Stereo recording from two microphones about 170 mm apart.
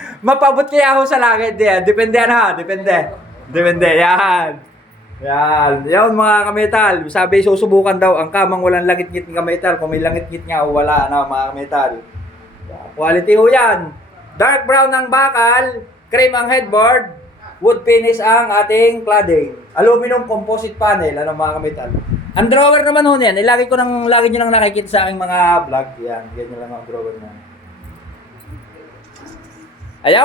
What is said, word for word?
Mapabot kaya ako sa langit yan. Depende yan ha. Depende. Depende. Yan. Yan. Yan mga kametal. Sabi susubukan daw ang kamang walang langit-ngit ng kametal. Kung may langit-ngit nga o wala na mga kametal. Quality ho yan. Dark brown ang bakal. Cream ang headboard. Wood finish ang ating cladding. Aluminum composite panel. Ano mga kametal. Ang drawer naman ho yan. Ilagi ko nang, lagi nyo nang nakikita sa aking mga vlog. Yan. Ganyan lang ang drawer na. Ayaw.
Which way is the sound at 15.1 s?
20° left (ahead or behind).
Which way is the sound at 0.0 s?
5° right (ahead or behind).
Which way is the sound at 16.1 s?
25° left (ahead or behind).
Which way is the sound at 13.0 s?
10° left (ahead or behind).